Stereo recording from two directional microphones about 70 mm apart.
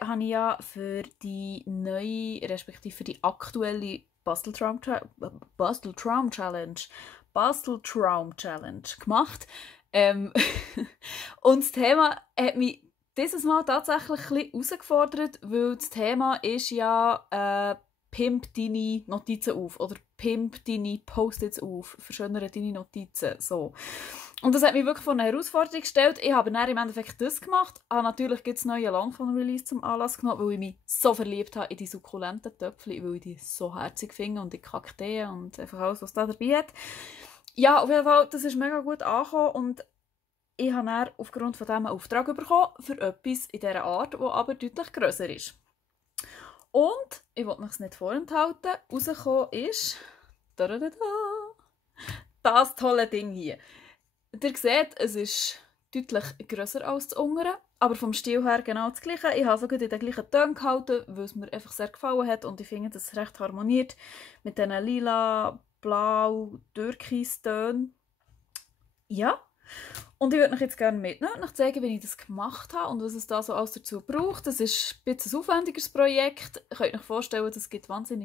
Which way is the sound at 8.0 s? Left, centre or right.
Left.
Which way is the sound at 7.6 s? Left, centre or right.
Left.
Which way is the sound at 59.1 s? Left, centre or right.
Centre.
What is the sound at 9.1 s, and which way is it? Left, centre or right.
Speech, centre.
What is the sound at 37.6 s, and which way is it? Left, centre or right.
Speech, centre.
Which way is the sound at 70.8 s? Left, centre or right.
Centre.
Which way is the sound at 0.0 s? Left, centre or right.
Left.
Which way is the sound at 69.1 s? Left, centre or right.
Left.